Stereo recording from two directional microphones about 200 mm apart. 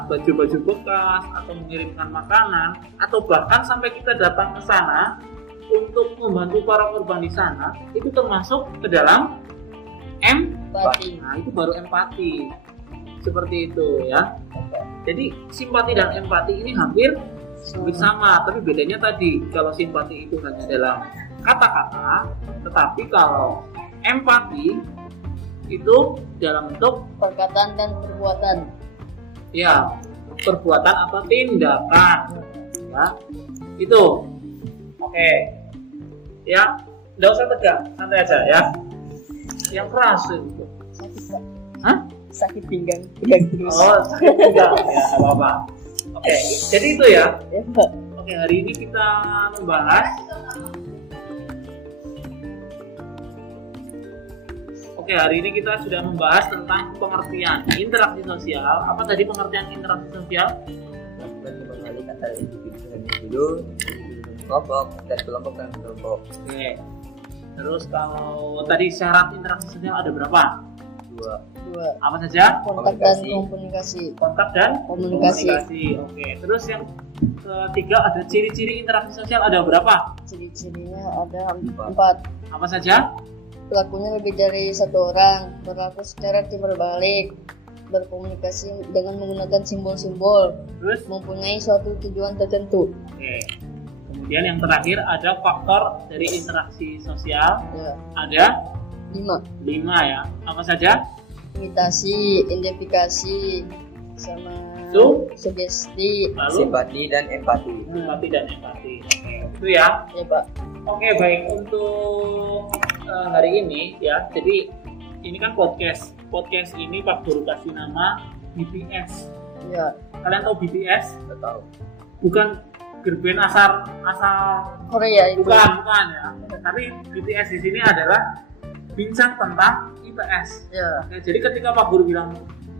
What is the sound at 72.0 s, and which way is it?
Speech, 55° right (ahead or behind).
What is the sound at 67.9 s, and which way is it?
A man's voice, 50° right (ahead or behind).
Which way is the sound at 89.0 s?
25° left (ahead or behind).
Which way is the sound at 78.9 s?
55° right (ahead or behind).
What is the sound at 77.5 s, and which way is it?
A man's voice, 55° right (ahead or behind).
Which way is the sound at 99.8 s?
55° right (ahead or behind).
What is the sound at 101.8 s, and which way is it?
Speech, 30° left (ahead or behind).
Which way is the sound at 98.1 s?
55° right (ahead or behind).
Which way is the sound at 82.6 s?
60° right (ahead or behind).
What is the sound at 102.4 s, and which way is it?
Speech, 30° left (ahead or behind).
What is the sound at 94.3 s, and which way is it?
Speech, 50° right (ahead or behind).